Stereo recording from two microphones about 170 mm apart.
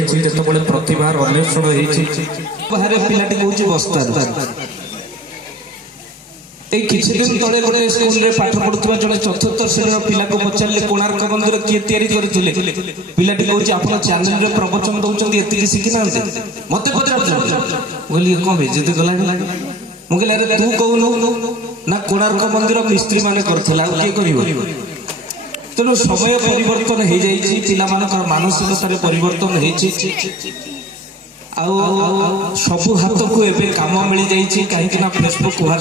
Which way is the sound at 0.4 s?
55° right (ahead or behind).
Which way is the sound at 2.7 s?
55° right (ahead or behind).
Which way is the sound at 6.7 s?
60° right (ahead or behind).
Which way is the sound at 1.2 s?
35° right (ahead or behind).